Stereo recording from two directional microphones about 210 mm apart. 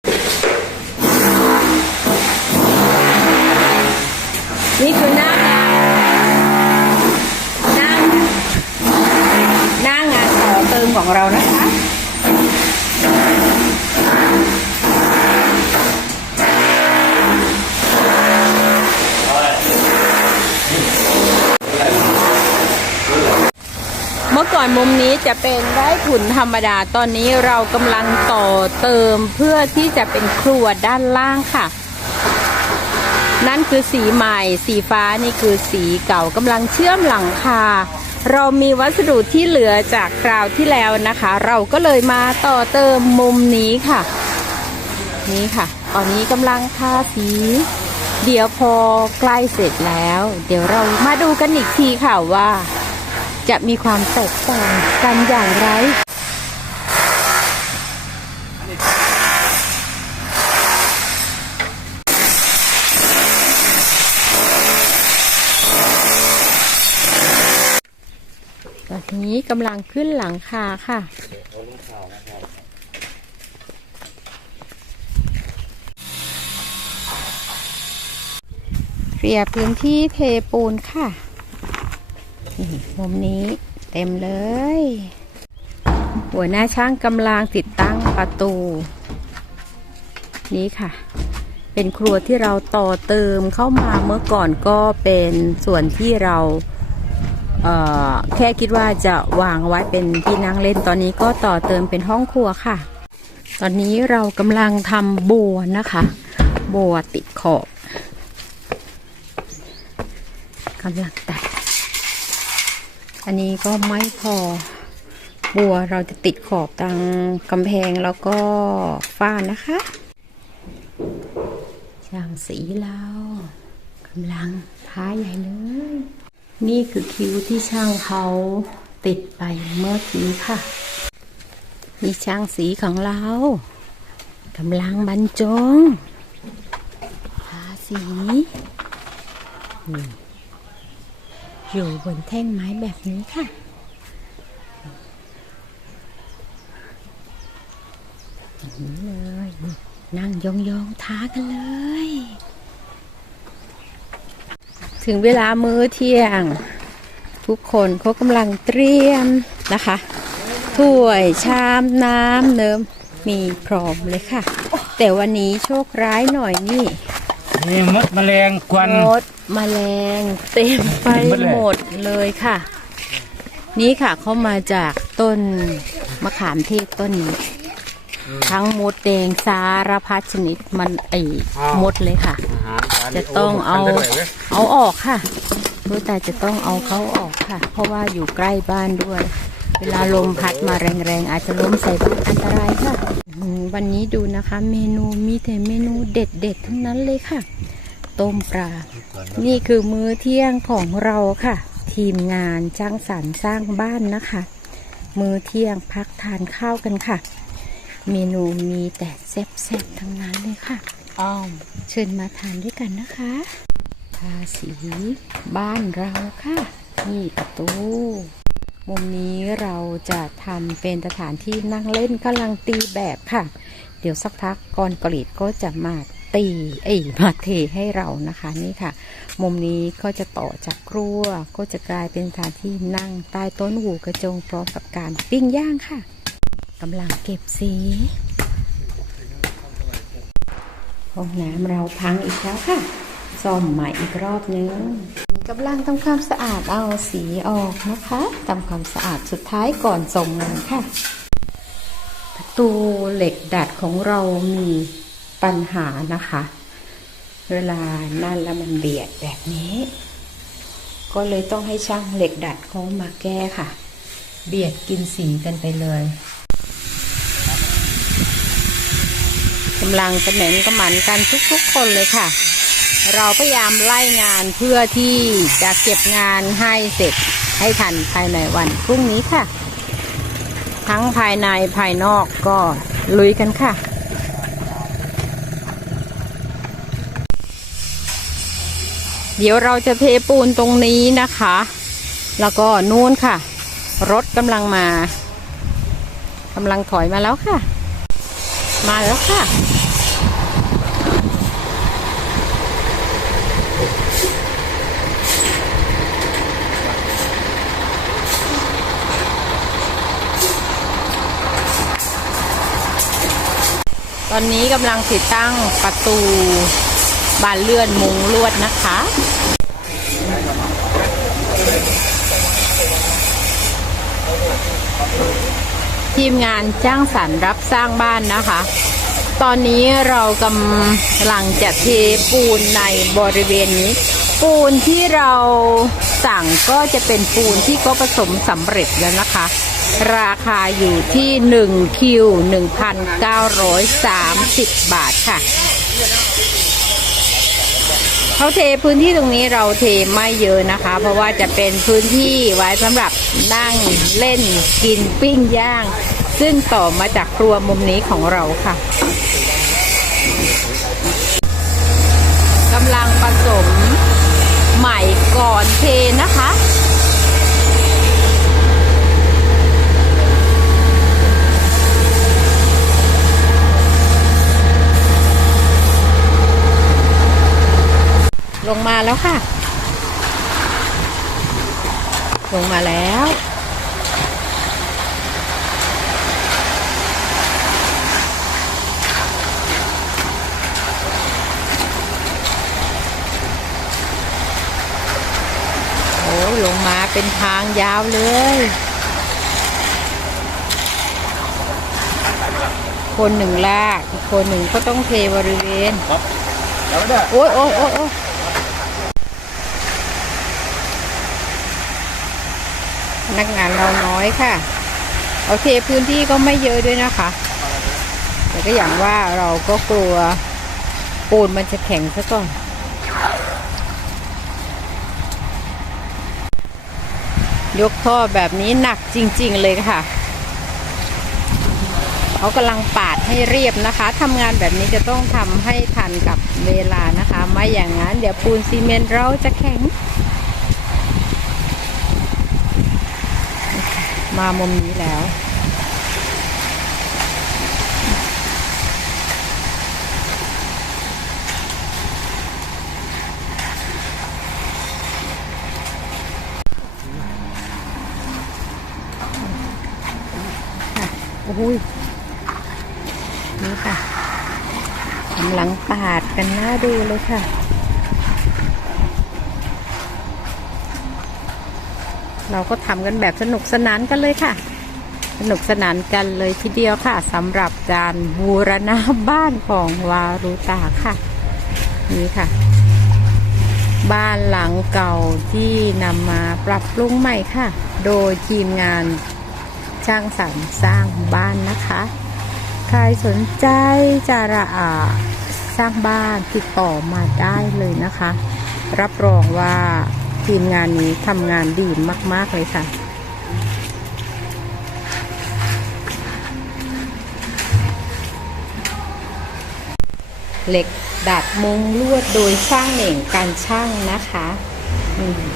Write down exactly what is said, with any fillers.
นี่คือหน้างานหน้าหน้างานต่อเติมของเรานะคะเมื่อก่อนมุมนี้จะเป็นไร่ถุนธรรมดาตอนนี้เรากำลังต่อเติมเพื่อที่จะเป็นครัวด้านล่างค่ะนั่นคือสีใหม่สีฟ้านี่คือสีเก่ากำลังเชื่อมหลังคาเรามีวัสดุที่เหลือจากคราวที่แล้วนะคะเราก็เลยมาต่อเติมมุมนี้ค่ะนี่ค่ะตอนนี้กำลังทาสีเดี๋ยวพอใกล้เสร็จแล้วเดี๋ยวเรามาดูกันอีกทีค่ะว่าจะมีความแตกต่างกันอย่างไรตอนนี้กำลังขึ้นหลังคาค่ะเคลียร์พื้นที่เทปูนค่ะมุมนี้เต็มเลยหัวหน้าช่างกำลังติดตั้งประตูนี้ค่ะเป็นครัวที่เราต่อเติมเข้ามาเมื่อก่อนก็เป็นส่วนที่เราเอ่อแค่คิดว่าจะวางไว้เป็นที่นั่งเล่นตอนนี้ก็ต่อเติมเป็นห้องครัวค่ะตอนนี้เรากำลังทำบัวนะคะบัวติดขอบกำลังตัดอันนี้ก็ไม่พอบัวเราจะติดขอบตรงกำแพงแล้วก็ฝ้านะคะช่างสีเรากำลังท้าใหญ่เลยนี่คือคิ้วที่ช่างเขาติดไปเมื่อกี้ค่ะนี่ช่างสีของเรากำลังบรรจงทาสีอยู่บนแท่งไม้แบบนี้ค่ะอย่างนี้เลยนั่งยองๆท้ากันเลยถึงเวลามื้อเที่ยงทุกคนเขากำลังเตรียมนะคะถ้วยชามน้ำเนิ้มมีพร้อมเลยค่ะแต่วันนี้โชคร้ายหน่อยนี่นี่มดแมลงควันมดแมลงเต็มไปหมดเลยค่ะนี่ค่ะเขามาจากต้นมะขามเทศต้นนี้ทั้งมดแดงสารพัดชนิดมันไอมดเลยค่ะจะต้องเอาเอาออกค่ะด้วยแต่จะต้องเอาเขาออกค่ะเพราะว่าอยู่ใกล้บ้านด้วยเวลาลมพัดมาแรงๆอาจจะล้มใส่บ้านอันตรายค่ะวันนี้ดูนะคะเมนูมีแต่เมนูเด็ดๆทั้งนั้นเลยค่ะต้มปลานี่คือมื้อเที่ยงของเราค่ะทีมงานจ้างสรรสร้างบ้านนะคะมื้อเที่ยงพักทานข้าวกันค่ะเมนูมีแต่แซ่บๆทั้งนั้นเลยค่ะอ้อมเชิญมาทานด้วยกันนะคะทาสีบ้านเราค่ะนี่ประตูมุมนี้เราจะทำเป็นสถานที่นั่งเล่นกำลังตีแบบค่ะเดี๋ยวสักพักก่อนกรีดก็จะมาตีเอ้ยมาเทให้เรานะคะนี่ค่ะมุมนี้ก็จะต่อจากครัวก็จะกลายเป็นสถานที่นั่งใต้ต้นหูกระจงพร้อมกับการปิ้งย่างค่ะกำลังเก็บสีห้องน้ำเราพังอีกแล้วค่ะซ่อมใหม่อีกรอบนึงกำลังทำความสะอาดเอาสีออกนะคะทำความสะอาดสุดท้ายก่อนส่งงานค่ะประตูเหล็กดัดของเรามีปัญหานะคะเวลานั่นแล้วมันเบียดแบบนี้ ก็เลยต้องให้ช่างเหล็กดัดเขามาแก้ค่ะเบียดกินสีกันไปเลยกำลังกระเหม็นกระหมันกันทุกๆคนเลยค่ะเราพยายามไล่งานเพื่อที่จะเก็บงานให้เสร็จให้ทันภายในวันพรุ่งนี้ค่ะทั้งภายในภายนอกก็ลุยกันค่ะเดี๋ยวเราจะเทปูนตรงนี้นะคะแล้วก็นู่นค่ะรถกำลังมากำลังถอยมาแล้วค่ะมาแล้วค่ะตอนนี้กำลังติดตั้งประตูบานเลื่อนมุงลวดนะคะทีมงานจ้างสรรรับสร้างบ้านนะคะตอนนี้เรากำลังจะเทปูนในบริเวณนี้ปูนที่เราสั่งก็จะเป็นปูนที่ก็ผสมสำเร็จแล้วนะคะราคาอยู่ที่หนึ่งคิว หนึ่งพันเก้าร้อยสามสิบบาทค่ะเขาเทพื้นที่ตรงนี้เราเทไม่เยอะนะคะเพราะว่าจะเป็นพื้นที่ไว้สำหรับนั่งเล่นกินปิ้งย่างซึ่งต่อมาจากครัวมุมนี้ของเราค่ะกำลังผสมใหม่ก่อนเทนะคะลงมาแล้วค่ะลงมาแล้วโอ้ลงมาเป็นทางยาวเลยคนหนึ่งลากอีกคนหนึ่งก็ต้องเทบริเวณโอ้ยโอ้ยโอ้ยโอ้ยพนักงานเราน้อยค่ะเอาเทพื้นที่ก็ไม่เยอะด้วยนะคะแต่ก็อย่างว่าเราก็กลัวปูนมันจะแข็งซะก่อนยกท่อแบบนี้หนักจริงๆเลยค่ะเขากำลังปาดให้เรียบนะคะทำงานแบบนี้จะต้องทำให้ทันกับเวลานะคะไม่อย่างนั้นเดี๋ยวปูนซีเมนต์เราจะแข็งมามุมนี้แล้วโอ้โหนี่ค่ะกำลังปาดกันน่าดูเลยค่ะเราก็ทำกันแบบสนุกสนานกันเลยค่ะสนุกสนานกันเลยทีเดียวค่ะสำหรับการบูรณะบ้านของวารุตาค่ะนี่ค่ะบ้านหลังเก่าที่นำมาปรับปรุงใหม่ค่ะโดยทีมงานช่างสรรสร้างบ้านนะคะใครสนใจจะอ่าสร้างบ้านติดต่อมาได้เลยนะคะรับรองว่าทีมงานนี้ทำงานดีมากๆเลยค่ะเหล็กดัดมุงลวดโดยช่างเหน่งการช่างนะคะ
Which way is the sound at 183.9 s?
30° left (ahead or behind).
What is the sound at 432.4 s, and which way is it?
Speech, 5° left (ahead or behind).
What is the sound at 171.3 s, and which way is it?
Speech, 20° right (ahead or behind).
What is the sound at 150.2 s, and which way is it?
Speech, 5° left (ahead or behind).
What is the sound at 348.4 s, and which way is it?
Speech, centre (ahead or behind).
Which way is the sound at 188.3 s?
5° left (ahead or behind).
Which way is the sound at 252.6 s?
5° left (ahead or behind).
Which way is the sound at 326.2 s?
5° left (ahead or behind).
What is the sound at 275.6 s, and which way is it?
Speech, 10° left (ahead or behind).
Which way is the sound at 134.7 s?
5° left (ahead or behind).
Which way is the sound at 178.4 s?
5° left (ahead or behind).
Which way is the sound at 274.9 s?
20° right (ahead or behind).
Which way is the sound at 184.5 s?
5° left (ahead or behind).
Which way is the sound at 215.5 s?
5° left (ahead or behind).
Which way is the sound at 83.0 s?
Centre (ahead or behind).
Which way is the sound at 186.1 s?
5° left (ahead or behind).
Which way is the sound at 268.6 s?
55° right (ahead or behind).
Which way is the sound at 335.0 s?
10° left (ahead or behind).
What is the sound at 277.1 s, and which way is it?
Snake, centre (ahead or behind).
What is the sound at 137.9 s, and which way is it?
Speech, 20° left (ahead or behind).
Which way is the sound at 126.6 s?
5° left (ahead or behind).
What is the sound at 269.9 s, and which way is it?
Speech, 5° left (ahead or behind).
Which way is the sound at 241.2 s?
5° left (ahead or behind).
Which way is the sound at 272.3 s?
50° right (ahead or behind).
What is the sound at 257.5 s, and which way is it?
Speech, 10° left (ahead or behind).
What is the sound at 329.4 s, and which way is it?
Speech, 5° left (ahead or behind).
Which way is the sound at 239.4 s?
50° left (ahead or behind).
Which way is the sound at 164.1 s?
5° left (ahead or behind).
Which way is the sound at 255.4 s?
Centre (ahead or behind).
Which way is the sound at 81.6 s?
Centre (ahead or behind).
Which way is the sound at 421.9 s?
10° left (ahead or behind).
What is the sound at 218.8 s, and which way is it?
Speech, centre (ahead or behind).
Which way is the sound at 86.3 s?
5° left (ahead or behind).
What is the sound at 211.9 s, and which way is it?
Speech, centre (ahead or behind).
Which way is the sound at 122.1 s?
Centre (ahead or behind).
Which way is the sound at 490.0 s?
15° left (ahead or behind).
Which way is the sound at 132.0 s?
Centre (ahead or behind).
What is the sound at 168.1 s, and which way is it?
Speech, 35° left (ahead or behind).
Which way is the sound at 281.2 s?
5° left (ahead or behind).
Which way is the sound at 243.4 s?
Centre (ahead or behind).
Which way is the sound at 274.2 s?
5° left (ahead or behind).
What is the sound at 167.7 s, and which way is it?
Speech, 25° left (ahead or behind).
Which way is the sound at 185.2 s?
20° left (ahead or behind).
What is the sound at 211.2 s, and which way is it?
Speech, 25° left (ahead or behind).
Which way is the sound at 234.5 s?
5° left (ahead or behind).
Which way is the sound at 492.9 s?
15° left (ahead or behind).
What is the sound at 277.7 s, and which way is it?
Speech, centre (ahead or behind).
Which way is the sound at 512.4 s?
Centre (ahead or behind).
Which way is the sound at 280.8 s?
5° right (ahead or behind).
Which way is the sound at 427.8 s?
Centre (ahead or behind).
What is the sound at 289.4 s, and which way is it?
Speech, centre (ahead or behind).